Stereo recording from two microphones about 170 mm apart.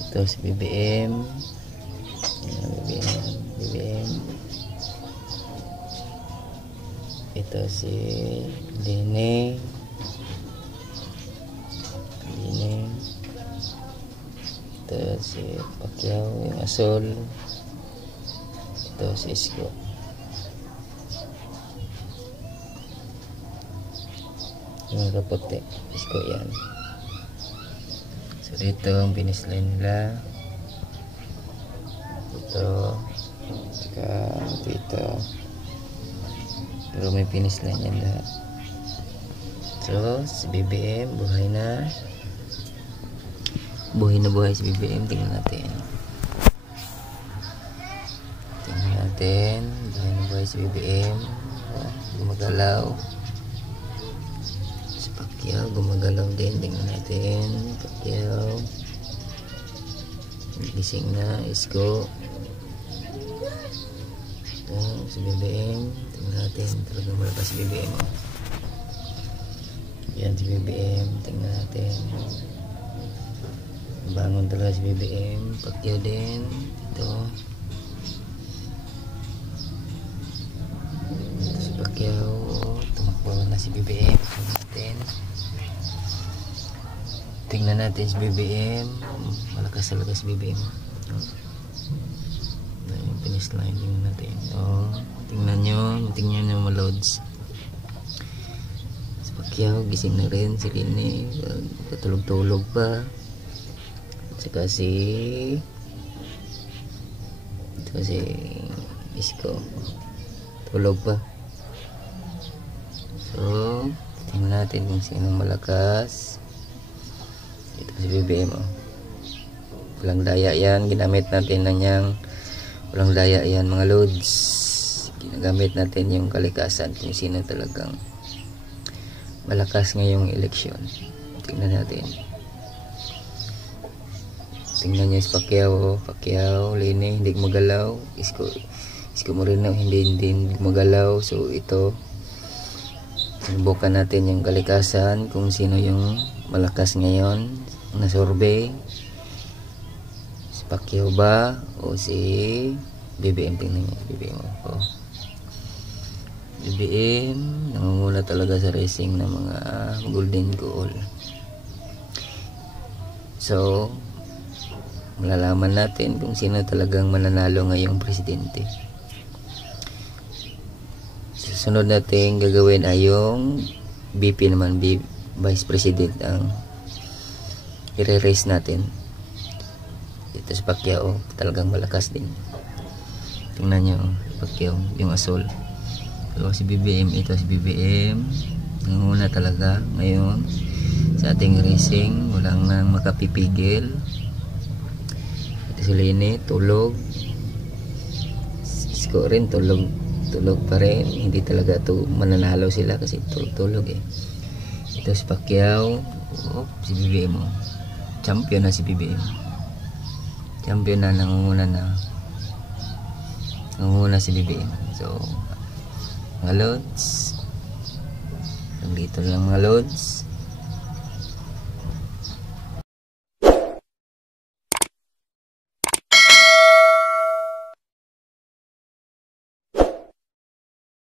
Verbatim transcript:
Ito si B B M. Ayan, B B M, B B M. Ito si Dine. Dine. Ito si Pacquiao, yung Asol. Ito si Isko. Yung kaputi, Isko yan. So dito ang finish line nila. Ito. Saka dito. Pero may finish line yan lahat. So si B B M buhay na. Buhay na buhay si B B M. Tingnan natin. Tingnan natin. Buhay na buhay si B B M. Gumagalaw. Si Pacquiao gumagalaw din. Tingnan natin. Pacquiao. Gising na. Isko. Ito si B B M. Tingnan natin. Talagang malakas si B B M. Yan si B B M. Tingnan natin. Bangon talaga si B B M. Pacquiao din. Ito. Ito si Pacquiao. Tumakbo na si B B M. Tingnan natin. Tingnan natin si B B M. Malakas talaga si B B M. Yung finish line yung natin. Oh, tingnan nyo. Tingnan nyo mga loads. Si Pacquiao gising na rin. Si Rene patulog-tulog pa. Saka si Saka si Isko tulog pa. So tingnan natin kung sinong malakas. Ito si B B M. Oh. Walang daya yan. Ginamit natin na niyang walang daya yan mga loads. Ginagamit natin yung kalikasan kung sino talagang malakas ngayong eleksyon. Tingnan natin. Tingnan niyo si Pacquiao, Pacquiao, Lene, hindi magalaw. Isko, Isko Moreno, hindi, hindi, hindi magalaw. So ito, subukan natin yung kalikasan kung sino yung malakas ngayon na survey. Si Pacquiao ba o si B B M? Tingnan niyo, B B M. Oh. B B M, nangunguna talaga sa racing ng mga golden goal. So, malalaman natin kung sino talagang mananalo ngayong presidente. Susunod natin gagawin ay yung B P naman, B, Vice President ang i-race natin. Ito si Pacquiao, talagang malakas din. Tingnan nyo, Pacquiao, yung Asol. So si B B M, ito si B B M. Nanguna talaga ngayon sa ating racing. Walang nang makapipigil. Si Lene tulog. Isko rin tulog. Tulog pa rin. Hindi talaga to mananalo sila kasi tulog eh. Ito si Pacquiao. Oh, si B B M. Oh. Champion na si B B M. Champion na, nangunguna na. Nangunguna si B B M. So, mga loads. Dito lang mga loads.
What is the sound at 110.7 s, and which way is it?
Speech, 20° right (ahead or behind).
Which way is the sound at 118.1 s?
20° right (ahead or behind).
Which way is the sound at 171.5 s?
20° right (ahead or behind).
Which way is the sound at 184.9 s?
15° right (ahead or behind).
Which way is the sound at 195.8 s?
15° right (ahead or behind).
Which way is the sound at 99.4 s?
15° right (ahead or behind).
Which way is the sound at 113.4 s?
15° right (ahead or behind).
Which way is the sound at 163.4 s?
20° right (ahead or behind).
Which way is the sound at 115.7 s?
20° right (ahead or behind).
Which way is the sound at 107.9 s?
10° right (ahead or behind).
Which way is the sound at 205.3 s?
15° right (ahead or behind).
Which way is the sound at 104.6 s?
20° right (ahead or behind).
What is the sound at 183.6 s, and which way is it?
Speech, 15° right (ahead or behind).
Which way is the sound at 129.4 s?
15° right (ahead or behind).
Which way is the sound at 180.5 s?
20° right (ahead or behind).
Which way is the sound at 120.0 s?
20° right (ahead or behind).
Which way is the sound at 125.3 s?
15° right (ahead or behind).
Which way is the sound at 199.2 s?
15° right (ahead or behind).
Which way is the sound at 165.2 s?
20° right (ahead or behind).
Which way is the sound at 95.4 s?
15° right (ahead or behind).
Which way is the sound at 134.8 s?
15° right (ahead or behind).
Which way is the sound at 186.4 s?
15° right (ahead or behind).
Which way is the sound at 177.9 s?
20° right (ahead or behind).